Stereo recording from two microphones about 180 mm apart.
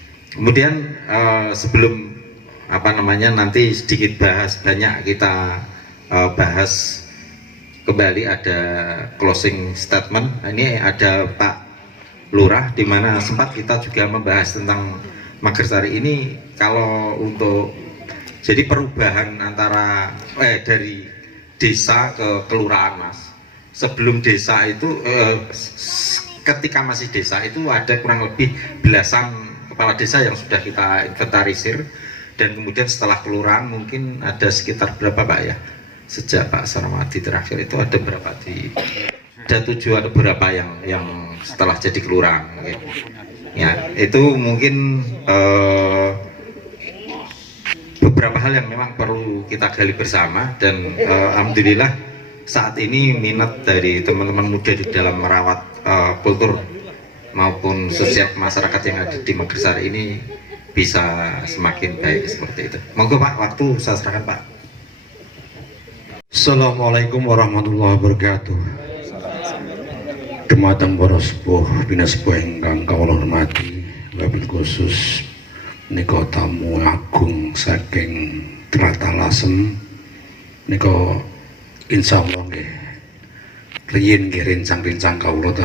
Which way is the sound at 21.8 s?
50° left (ahead or behind).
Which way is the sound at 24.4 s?
50° left (ahead or behind).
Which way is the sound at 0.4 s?
50° left (ahead or behind).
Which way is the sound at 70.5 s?
55° left (ahead or behind).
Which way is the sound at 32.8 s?
55° left (ahead or behind).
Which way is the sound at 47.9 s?
45° left (ahead or behind).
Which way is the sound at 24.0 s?
65° left (ahead or behind).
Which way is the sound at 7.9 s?
55° left (ahead or behind).